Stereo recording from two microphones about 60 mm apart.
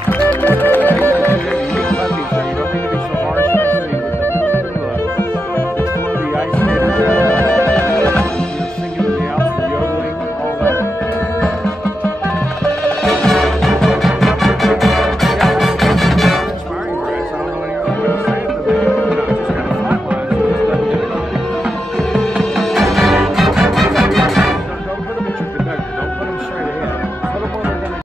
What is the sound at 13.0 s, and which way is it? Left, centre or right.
Music, centre.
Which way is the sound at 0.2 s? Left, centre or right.
Left.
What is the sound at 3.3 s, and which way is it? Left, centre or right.
Music, left.